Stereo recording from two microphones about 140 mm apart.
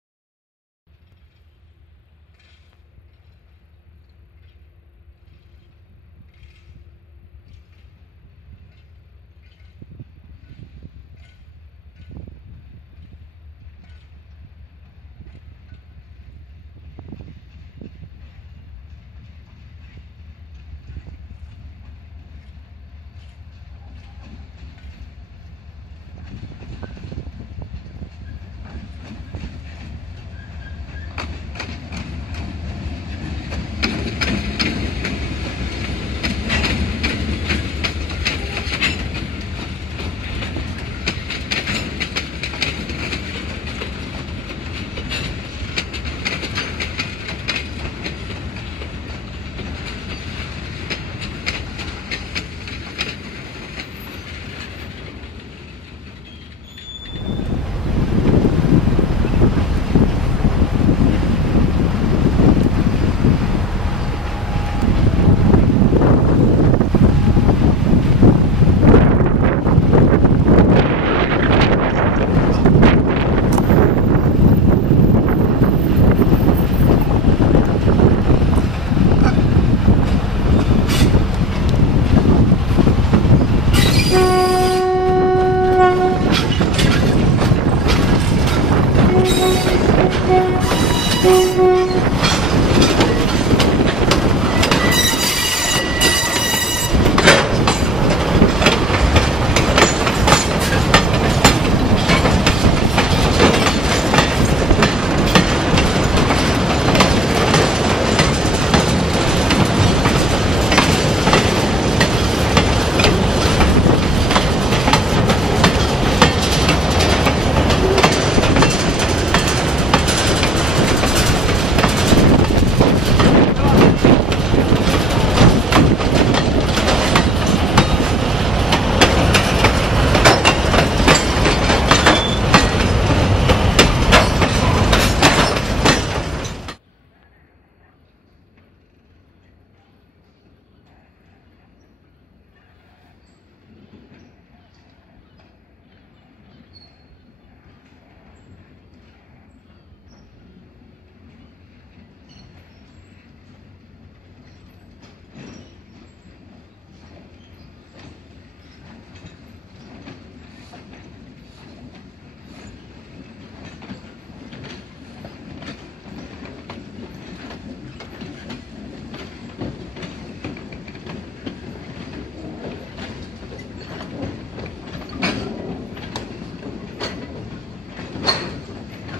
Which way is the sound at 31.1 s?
90° right.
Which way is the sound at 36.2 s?
90° right.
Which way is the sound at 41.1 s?
90° right.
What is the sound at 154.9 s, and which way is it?
Train, 70° right (ahead or behind).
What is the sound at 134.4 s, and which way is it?
Train, 5° right (ahead or behind).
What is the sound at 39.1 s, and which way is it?
Train, 35° right (ahead or behind).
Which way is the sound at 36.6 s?
90° right.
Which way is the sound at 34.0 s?
90° right.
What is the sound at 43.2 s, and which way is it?
Train, 40° right (ahead or behind).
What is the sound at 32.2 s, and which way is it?
Train, 35° right (ahead or behind).